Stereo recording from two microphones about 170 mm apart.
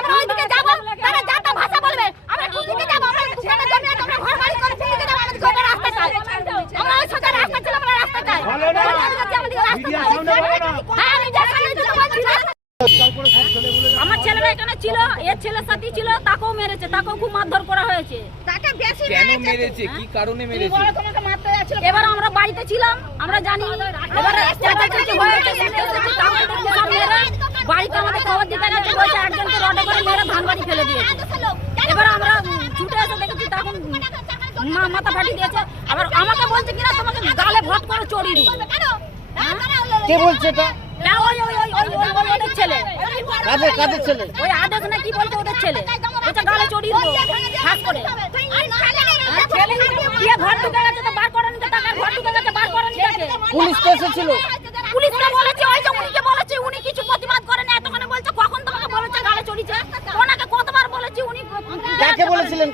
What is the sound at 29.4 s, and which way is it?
Speech, 35° right (ahead or behind).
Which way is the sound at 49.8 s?
25° left (ahead or behind).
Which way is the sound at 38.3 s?
50° right (ahead or behind).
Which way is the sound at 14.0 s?
Centre (ahead or behind).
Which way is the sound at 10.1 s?
35° left (ahead or behind).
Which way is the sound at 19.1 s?
90° right.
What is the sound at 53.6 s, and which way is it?
Speech, 35° right (ahead or behind).